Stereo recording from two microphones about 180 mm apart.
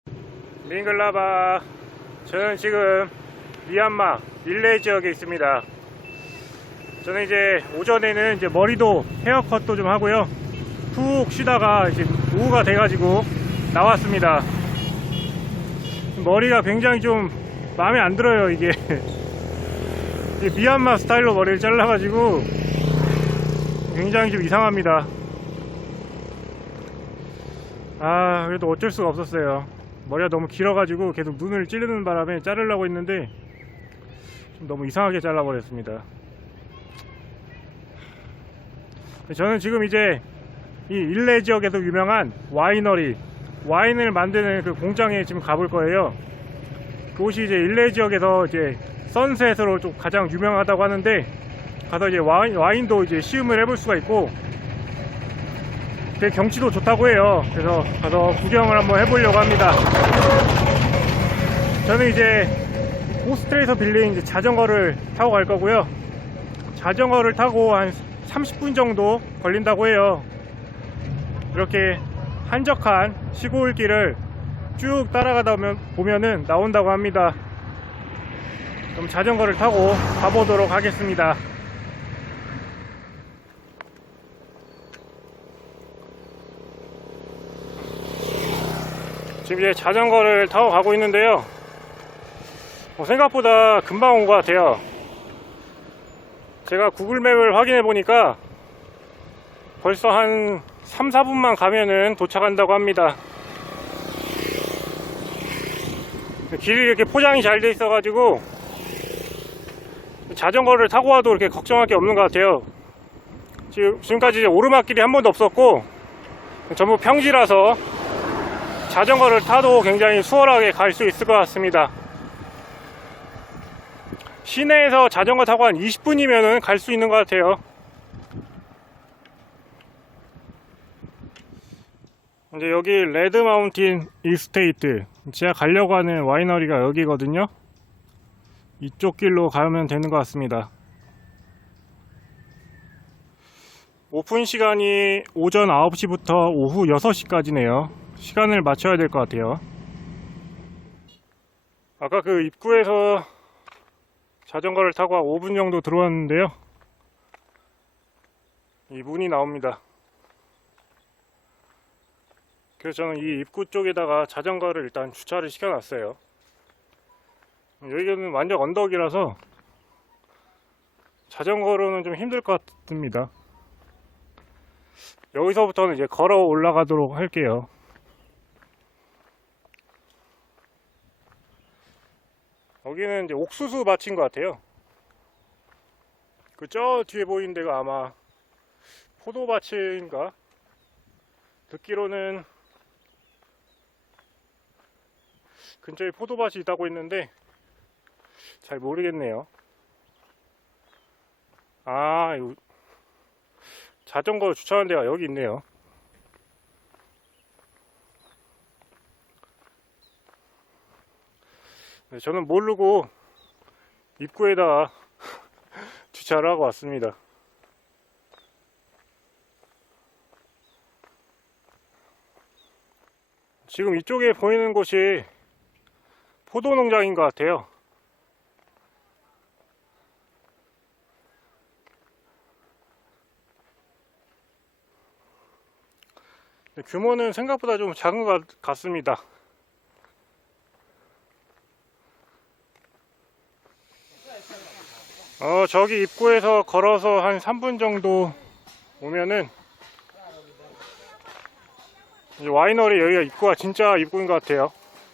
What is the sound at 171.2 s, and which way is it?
A man's voice, centre (ahead or behind).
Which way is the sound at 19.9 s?
Centre (ahead or behind).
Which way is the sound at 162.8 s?
5° right (ahead or behind).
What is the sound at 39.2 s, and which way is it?
Speech, 5° right (ahead or behind).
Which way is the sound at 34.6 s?
5° right (ahead or behind).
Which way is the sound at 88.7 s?
15° right (ahead or behind).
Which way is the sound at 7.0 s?
5° right (ahead or behind).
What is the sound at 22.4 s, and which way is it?
Vehicle, 55° right (ahead or behind).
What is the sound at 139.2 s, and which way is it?
Speech, centre (ahead or behind).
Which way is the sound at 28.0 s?
5° right (ahead or behind).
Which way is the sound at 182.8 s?
5° left (ahead or behind).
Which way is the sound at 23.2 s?
10° left (ahead or behind).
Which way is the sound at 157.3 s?
5° right (ahead or behind).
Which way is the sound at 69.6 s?
5° right (ahead or behind).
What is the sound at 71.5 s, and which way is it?
Speech, 10° right (ahead or behind).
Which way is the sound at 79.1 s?
10° right (ahead or behind).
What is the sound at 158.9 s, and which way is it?
Speech, centre (ahead or behind).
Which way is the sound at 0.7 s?
5° right (ahead or behind).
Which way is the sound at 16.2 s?
5° right (ahead or behind).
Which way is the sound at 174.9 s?
Centre (ahead or behind).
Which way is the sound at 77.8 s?
30° right (ahead or behind).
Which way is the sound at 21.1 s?
5° right (ahead or behind).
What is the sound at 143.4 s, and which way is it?
Speech, centre (ahead or behind).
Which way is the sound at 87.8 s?
30° right (ahead or behind).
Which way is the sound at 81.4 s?
60° left (ahead or behind).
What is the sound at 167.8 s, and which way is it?
Speech, centre (ahead or behind).